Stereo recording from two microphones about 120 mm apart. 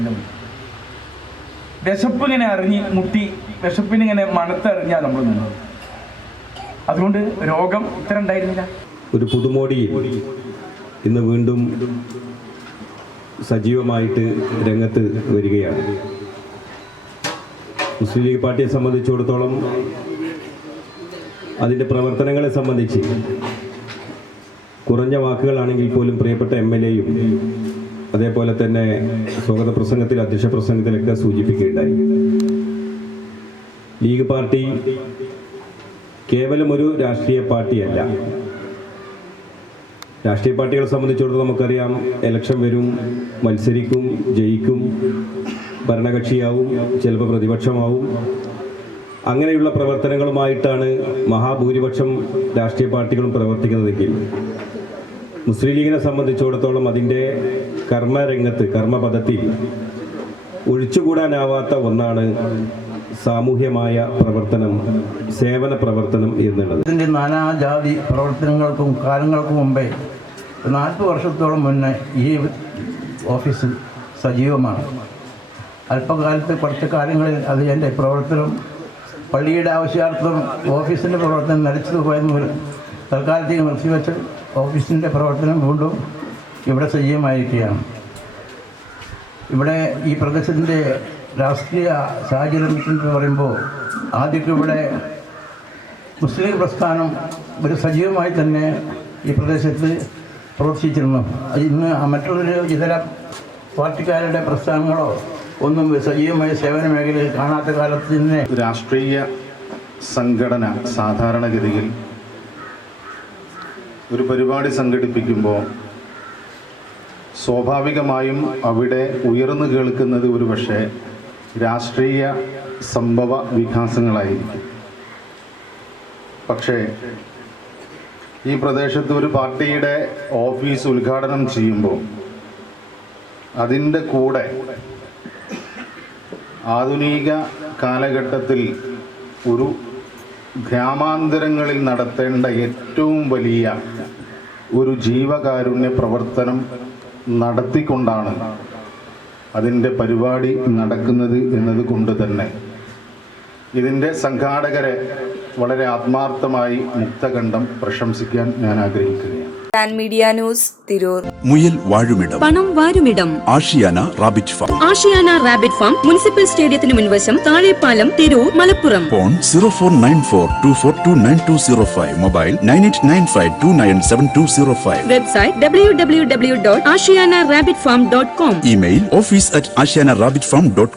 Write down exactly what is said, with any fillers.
വിശപ്പ് ഇങ്ങനെ അറിഞ്ഞ് മുട്ടി വിശപ്പിനിങ്ങനെ മണത്തറിഞ്ഞാൽ നമ്മൾ നിന്നത്. അതുകൊണ്ട് രോഗം ഇത്ര ഉണ്ടായിരുന്നില്ല. ഒരു പുതുമോടി ഇന്ന് വീണ്ടും സജീവമായിട്ട് രംഗത്ത് വരികയാണ്. മുസ്ലിം ലീഗ് പാർട്ടിയെ സംബന്ധിച്ചിടത്തോളം അതിൻ്റെ പ്രവർത്തനങ്ങളെ സംബന്ധിച്ച് കുറഞ്ഞ വാക്കുകളാണെങ്കിൽ പോലും പ്രിയപ്പെട്ട എം എൽ എയും അതേപോലെ തന്നെ സ്വാഗത പ്രസംഗത്തിൽ അധ്യക്ഷ പ്രസംഗത്തിലൊക്കെ സൂചിപ്പിക്കുകയുണ്ടായി. ലീഗ് പാർട്ടി കേവലം ഒരു രാഷ്ട്രീയ പാർട്ടിയല്ല. രാഷ്ട്രീയ പാർട്ടികളെ സംബന്ധിച്ചിടത്തോളം നമുക്കറിയാം, ഇലക്ഷൻ വരും, മത്സരിക്കും, ജയിക്കും, ഭരണകക്ഷിയാവും, ചിലപ്പോൾ പ്രതിപക്ഷമാവും. അങ്ങനെയുള്ള പ്രവർത്തനങ്ങളുമായിട്ടാണ് മഹാഭൂരിപക്ഷം രാഷ്ട്രീയ പാർട്ടികളും പ്രവർത്തിക്കുന്നതെങ്കിൽ മുസ്ലിം ലീഗിനെ സംബന്ധിച്ചിടത്തോളം അതിൻ്റെ കർമ്മരംഗത്ത് കർമ്മപദത്തിൽ ഒഴിച്ചുകൂടാനാവാത്ത ഒന്നാണ് സാമൂഹ്യമായ പ്രവർത്തനം, സേവന പ്രവർത്തനം എന്നുള്ളത്. ഇതിൻ്റെ നാനാജാതി പ്രവർത്തനങ്ങൾക്കും കാലങ്ങൾക്കും മുമ്പേ നാൽപ്പത് വർഷത്തോളം മുന്നേ ഈ ഓഫീസിൽ സജീവമാണ്. അല്പകാലത്ത് കുറച്ച് കാലങ്ങളിൽ അത് എൻ്റെ പ്രവർത്തനം പള്ളിയുടെ ആവശ്യാർത്ഥം ഓഫീസിൻ്റെ പ്രവർത്തനം നിലച്ചത് പോയെന്ന് തൽക്കാലത്തേക്ക് നിർത്തിവെച്ച് ഓഫീസിൻ്റെ പ്രവർത്തനം വീണ്ടും ഇവിടെ സജീവമായിരിക്കുകയാണ്. ഇവിടെ ഈ പ്രദേശത്തിൻ്റെ രാഷ്ട്രീയ സാഹചര്യം എന്ന് പറയുമ്പോൾ ആദ്യമൊക്കെ ഇവിടെ മുസ്ലിം പ്രസ്ഥാനം ഒരു സജീവമായി തന്നെ ഈ പ്രദേശത്ത് പ്രവർത്തിച്ചിരുന്നു. ഇന്ന് മറ്റുള്ളൊരു ഇതര പാർട്ടിക്കാരുടെ പ്രസ്ഥാനങ്ങളോ ഒന്നും സജീവമായ സേവന മേഖലയിൽ കാണാത്ത കാലത്ത് തന്നെ രാഷ്ട്രീയ സംഘടന സാധാരണഗതിയിൽ ഒരു പരിപാടി സംഘടിപ്പിക്കുമ്പോൾ സ്വാഭാവികമായും അവിടെ ഉയർന്നു കേൾക്കുന്നത് ഒരു പക്ഷേ രാഷ്ട്രീയ സംഭവ വികാസങ്ങളായിരിക്കും. പക്ഷേ ഈ പ്രദേശത്ത് ഒരു പാർട്ടിയുടെ ഓഫീസ് ഉദ്ഘാടനം ചെയ്യുമ്പോൾ അതിൻ്റെ കൂടെ ആധുനിക കാലഘട്ടത്തിൽ ഒരു ഗ്രാമാന്തരങ്ങളിൽ നടത്തേണ്ട ഏറ്റവും വലിയ ഒരു ജീവകാരുണ്യ പ്രവർത്തനം നടത്തിക്കൊണ്ടാണ് അതിൻ്റെ പരിപാടി നടക്കുന്നത് എന്നതുകൊണ്ട് തന്നെ ഇതിൻ്റെ സംഘാടകരെ വളരെ ആത്മാർത്ഥമായി മുക്തകണ്ഠം പ്രശംസിക്കാൻ ഞാൻ ആഗ്രഹിക്കുകയാണ്. Media news Tirur. മുയൽ വാഴുമിടം, പണം വാരുമിടം. Ashiana rabbit farm. Ashiana rabbit farm municipal സ്റ്റേഡിയത്തിന് മുൻവശം, Thazhepalam, Tirur, Malappuram. Phone zero four nine four to four to nine to zero five. Mobile nine eight nine five to nine seven to zero five. Website W W W dot Ashiana rabbit farm dot com. Email office at Ashiana rabbit farm dot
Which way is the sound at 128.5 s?
25° left (ahead or behind).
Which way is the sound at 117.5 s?
15° left (ahead or behind).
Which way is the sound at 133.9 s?
25° left (ahead or behind).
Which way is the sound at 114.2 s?
25° left (ahead or behind).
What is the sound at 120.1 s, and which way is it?
Speech, 15° left (ahead or behind).